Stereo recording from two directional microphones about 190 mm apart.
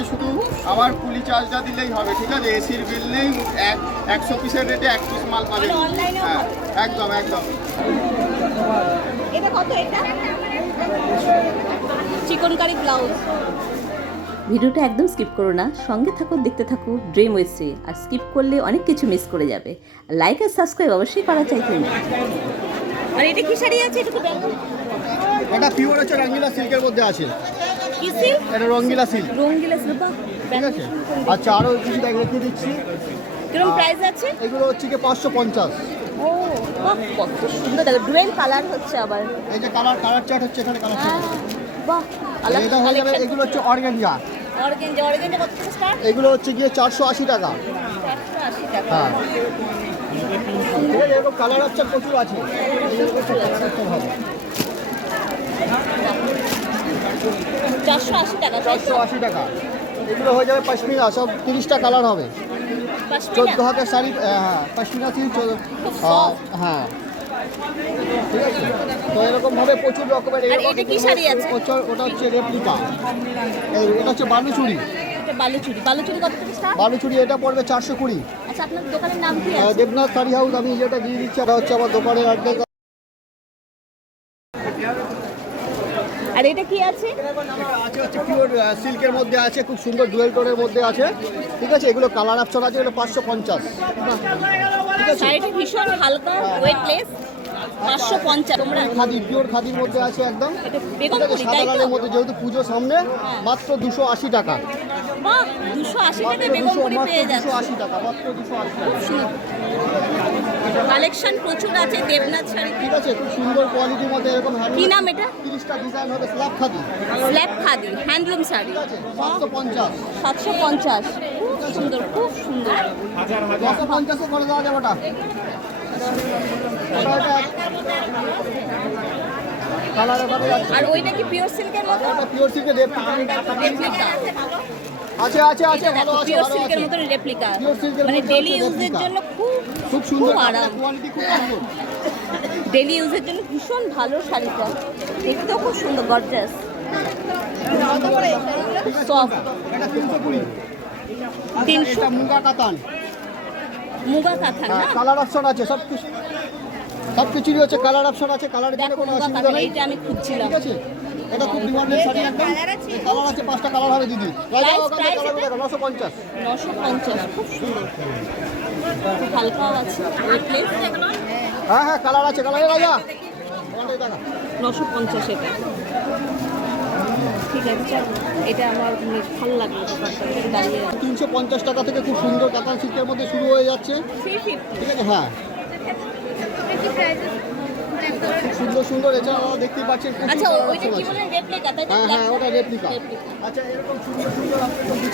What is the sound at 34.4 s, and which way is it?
Speech, 15° left (ahead or behind).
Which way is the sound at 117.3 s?
50° right (ahead or behind).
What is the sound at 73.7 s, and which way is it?
Speech, 35° left (ahead or behind).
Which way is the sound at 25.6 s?
50° left (ahead or behind).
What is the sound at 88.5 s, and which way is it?
Speech, 55° left (ahead or behind).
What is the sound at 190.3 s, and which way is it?
Speech, 50° right (ahead or behind).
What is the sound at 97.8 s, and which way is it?
Speech, 30° right (ahead or behind).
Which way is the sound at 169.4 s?
30° right (ahead or behind).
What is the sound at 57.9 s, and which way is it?
Speech, 30° right (ahead or behind).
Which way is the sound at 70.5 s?
45° right (ahead or behind).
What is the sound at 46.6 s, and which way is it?
Speech, 20° left (ahead or behind).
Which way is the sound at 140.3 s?
45° right (ahead or behind).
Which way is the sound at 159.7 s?
35° right (ahead or behind).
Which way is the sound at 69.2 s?
30° left (ahead or behind).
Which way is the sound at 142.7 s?
45° right (ahead or behind).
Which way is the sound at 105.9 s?
40° right (ahead or behind).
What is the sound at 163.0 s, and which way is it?
Speech, 30° left (ahead or behind).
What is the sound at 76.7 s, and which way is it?
Speech, 20° left (ahead or behind).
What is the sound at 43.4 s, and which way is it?
Speech, 10° left (ahead or behind).